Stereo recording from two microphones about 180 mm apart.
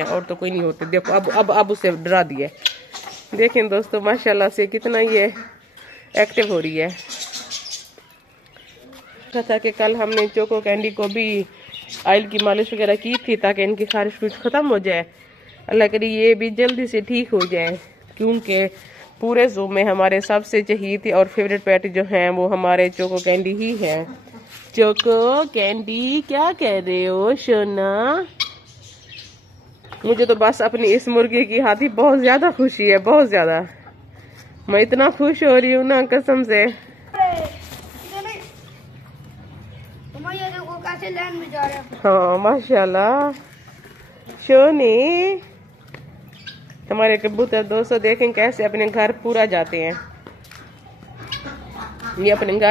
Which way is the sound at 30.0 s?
20° right (ahead or behind).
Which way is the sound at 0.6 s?
75° right (ahead or behind).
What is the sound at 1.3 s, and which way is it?
Speech, 30° right (ahead or behind).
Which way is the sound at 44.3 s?
15° right (ahead or behind).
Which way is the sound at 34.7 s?
20° right (ahead or behind).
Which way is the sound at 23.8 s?
25° right (ahead or behind).